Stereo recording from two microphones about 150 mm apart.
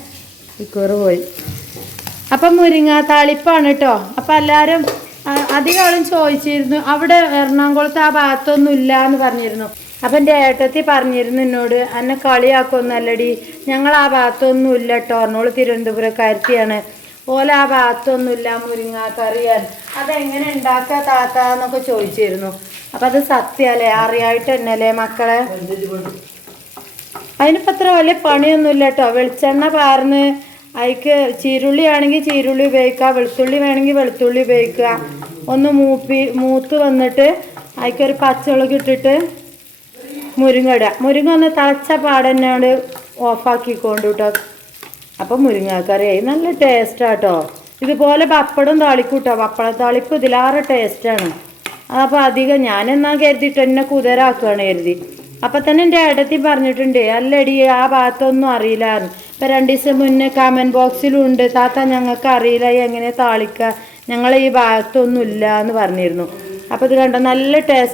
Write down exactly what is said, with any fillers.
Cooker പോയി. അപ്പം മുരിങ്ങ താളിപ്പാണ് കേട്ടോ. അപ്പം എല്ലാവരും അധികം ആളും ചോദിച്ചിരുന്നു, അവിടെ എറണാകുളത്ത് ആ ഭാഗത്തൊന്നും ഇല്ല എന്ന് പറഞ്ഞിരുന്നു. അപ്പം എൻ്റെ ഏട്ടത്തി പറഞ്ഞിരുന്നു എന്നോട്, എന്നെ കളിയാക്കൊന്നല്ലടി, ഞങ്ങൾ ആ ഭാഗത്തൊന്നും ഇല്ല കേട്ടോ, എറണാകുളം തിരുവനന്തപുരക്കാരത്തിയാണ്, ഓല ആ ഭാഗത്തൊന്നുമില്ല മുരിങ്ങാക്കറിയാൻ, അതെങ്ങനെ ഉണ്ടാക്കുക താത്ത എന്നൊക്കെ ചോദിച്ചിരുന്നു. അപ്പം അത് സത്യമല്ലേ, അറിയായിട്ട് തന്നെയല്ലേ മക്കളെ. അതിനിപ്പോൾ അത്ര വലിയ പണിയൊന്നുമില്ല കേട്ടോ. വെളിച്ചെണ്ണ പാർന്ന് അതിക്ക് ചീരുള്ളി ആണെങ്കിൽ ചീരുള്ളി ഉപയോഗിക്കുക, വെളുത്തുള്ളി വേണമെങ്കിൽ വെളുത്തുള്ളി ഉപയോഗിക്കുക. ഒന്ന് മൂപ്പി മൂത്ത് വന്നിട്ട് അതിക്കൊരു പച്ചമുളക് ഇട്ടിട്ട് മുരിങ്ങ ഇടുക. മുരിങ്ങ ഒന്ന് തിളച്ച പാടന്നെയാണ് ഓഫാക്കിക്കൊണ്ട് കേട്ടോ. അപ്പം മുരിങ്ങക്കറിയായി നല്ല ടേസ്റ്റാട്ടോ. ഇതുപോലെ പപ്പടം താളിക്കൂട്ടോ, പപ്പട താളിപ്പ് ഇതിലാറെ ടേസ്റ്റാണ്. അപ്പോൾ അധികം ഞാനെന്നാ കരുതിയിട്ട് എന്നെ കുതിരാക്കുകയാണ് കരുതി. അപ്പം തന്നെ എൻ്റെ ഏട്ടത്തി പറഞ്ഞിട്ടുണ്ട്, അല്ലടി ആ ഭാഗത്തൊന്നും അറിയില്ലായിരുന്നു. ഇപ്പം രണ്ട് ദിവസം മുന്നേ കമൻറ്റ് ബോക്സിലും ഉണ്ട്, താത്ത ഞങ്ങൾക്ക് അറിയില്ല എങ്ങനെ താളിക്കുക, ഞങ്ങൾ ഈ ഭാഗത്തൊന്നും ഇല്ല എന്ന് പറഞ്ഞിരുന്നു. അപ്പോൾ ഇത് കണ്ടോ നല്ല ടേസ്റ്റ്.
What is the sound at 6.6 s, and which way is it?
Speech, centre (ahead or behind).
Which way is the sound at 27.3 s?
15° left (ahead or behind).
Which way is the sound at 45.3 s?
5° left (ahead or behind).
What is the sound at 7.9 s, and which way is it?
Speech, 5° left (ahead or behind).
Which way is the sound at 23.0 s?
15° left (ahead or behind).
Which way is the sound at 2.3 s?
5° right (ahead or behind).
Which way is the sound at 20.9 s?
15° left (ahead or behind).